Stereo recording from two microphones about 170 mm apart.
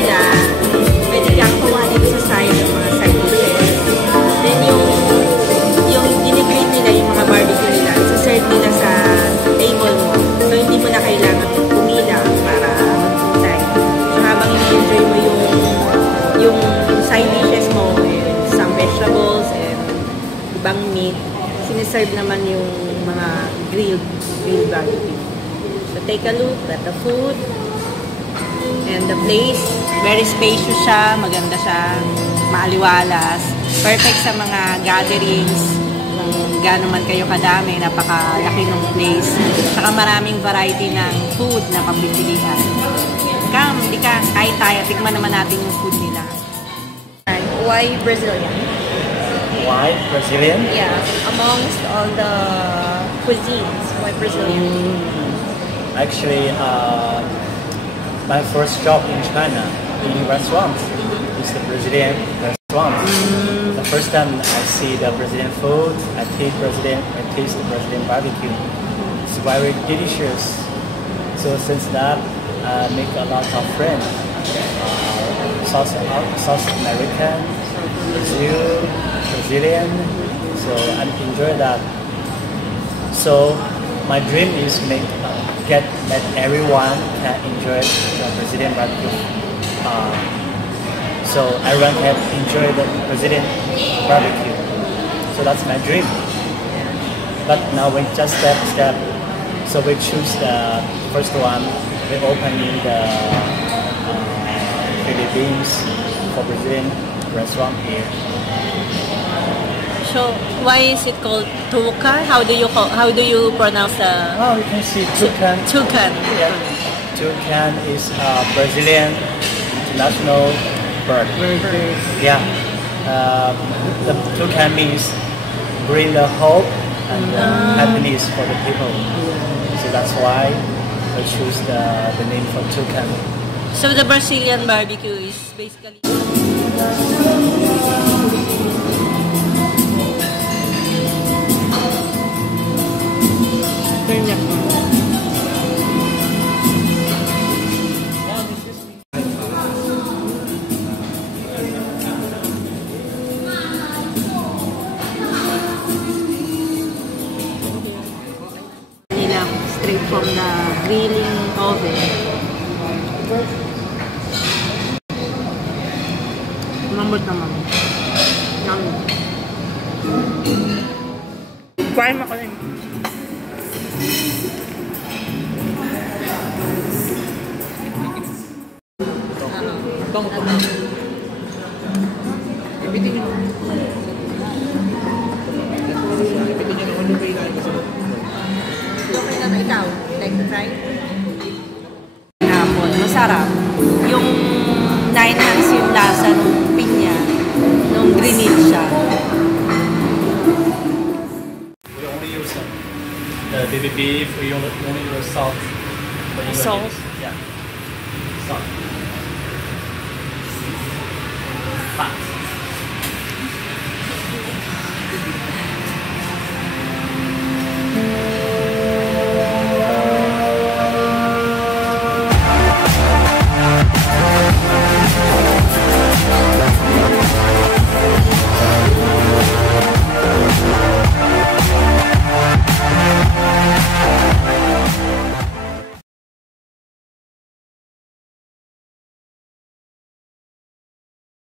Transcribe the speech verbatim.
pwede kang kuha dito sa side ng mga side dishes. Then yung yung ginigrate nila, yung mga barbecue nila, isa-serve nila sa table mo. So hindi mo na kailangan pumila para magputay. So habang i-enjoy mo yung yung side dishes mo and some vegetables and ibang meat, siniserve naman yung mga grilled, grilled barbecue. So take a look at the food and the place. Very spacious siya, maganda siya, maaliwalas. Perfect sa mga gatherings, kung gaano man kayo kadami, napakalaki ng place. Saka maraming variety ng food na pagpipilian. Come, di ka, kahit tayo, tikman naman natin yung food nila. Why Brazilian? Why Brazilian? Yeah, amongst all the cuisines, why Brazilian? Mm, actually, uh, my first job in China, in restaurants, is the Brazilian restaurant. Mm. The first time I see the Brazilian food, I taste Brazilian, I taste the Brazilian barbecue. It's very delicious. So since that, I make a lot of friends. Uh, South, South American, Brazil, Brazilian, so I enjoy that. So my dream is make uh, get that everyone can enjoy the Brazilian barbecue. Uh, so everyone can enjoy the Brazilian barbecue. So that's my dream. But now we just step step. So we choose the first one. We open in the uh, Philippines for Brazilian restaurant here. So why is it called Tukan? How do you call, how do you pronounce the? Oh, you can see Tukan. Tukan. Yeah. Tukan is a Brazilian international bird. bird. Yeah. Uh, the Tukan means bring the hope and the uh. happiness for the people. So that's why I choose the the name for Tukan. So the Brazilian barbecue is basically. Straight from the grilling oven. Mambot naman. Yummy. Try mo ko rin. Ano? Bang ito mo. Ibitin nyo. Ibitin nyo naman yung kailangan kasi. Okay na na ikaw. Like to try? Apple. Masarap. Yung na-enhance yung lasa ng pinya. Nung grenade siya. We only use the baby beef. We only use salt. Salt? Yeah. Salt. Fat.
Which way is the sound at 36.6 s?
10° right (ahead or behind).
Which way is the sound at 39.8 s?
5° right (ahead or behind).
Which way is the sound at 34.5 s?
5° right (ahead or behind).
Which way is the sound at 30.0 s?
5° right (ahead or behind).